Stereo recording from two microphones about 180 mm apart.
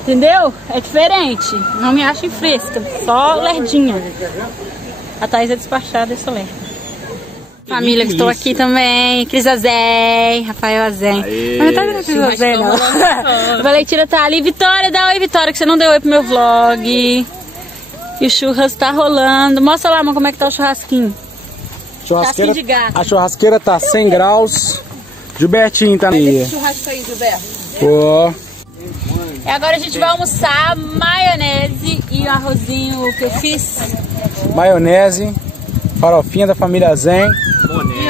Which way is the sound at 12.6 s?
20° left (ahead or behind).